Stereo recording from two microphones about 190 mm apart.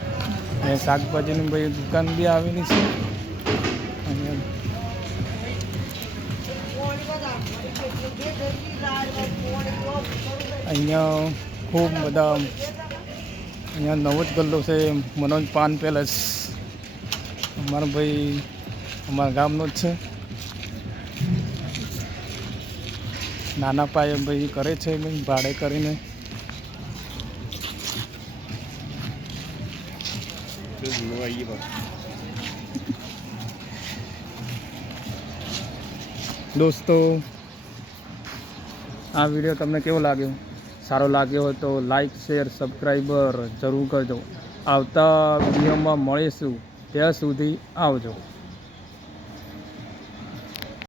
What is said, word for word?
અહીંયા શાકભાજીની ભાઈ દુકાન બી આવેલી છે. અને અહીંયા ખૂબ બધા અહીંયા નવો જ ગલ્લો છે મનોજ પાન પેલેસ. અમારો ભાઈ અમારા ગામનો જ છે. નાના પાયે ભાઈ કરે છે ભાડે કરીને. દોસ્તો આ વિડીયો તમને કેવો લાગ્યો? સારો લાગ્યો હોય તો લાઈક શેર સબસ્ક્રાઈબર જરૂર કરજો. આવતા વિડીયોમાં મળીશું, ત્યાં સુધી આવજો.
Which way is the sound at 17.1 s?
35° left (ahead or behind).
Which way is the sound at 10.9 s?
Centre (ahead or behind).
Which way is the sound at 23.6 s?
5° right (ahead or behind).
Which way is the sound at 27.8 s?
20° right (ahead or behind).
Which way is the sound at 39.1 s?
25° left (ahead or behind).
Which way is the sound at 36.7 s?
55° left (ahead or behind).